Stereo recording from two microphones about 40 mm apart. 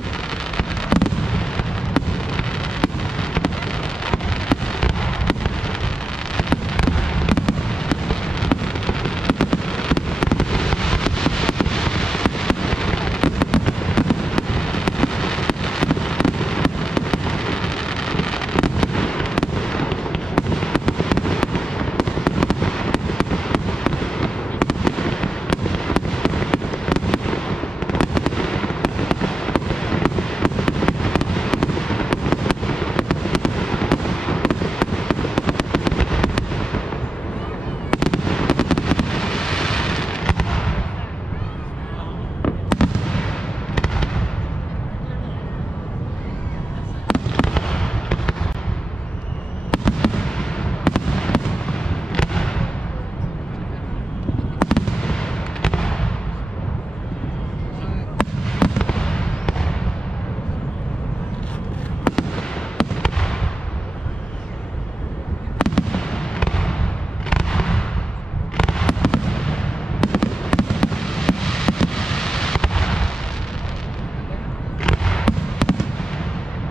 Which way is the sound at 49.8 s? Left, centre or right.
Centre.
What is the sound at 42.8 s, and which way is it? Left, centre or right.
Fireworks, left.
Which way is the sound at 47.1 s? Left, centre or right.
Centre.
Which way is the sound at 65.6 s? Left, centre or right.
Centre.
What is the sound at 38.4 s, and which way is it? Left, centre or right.
Fireworks, centre.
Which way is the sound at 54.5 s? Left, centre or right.
Left.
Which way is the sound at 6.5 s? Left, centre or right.
Centre.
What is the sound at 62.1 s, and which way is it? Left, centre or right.
Fireworks, centre.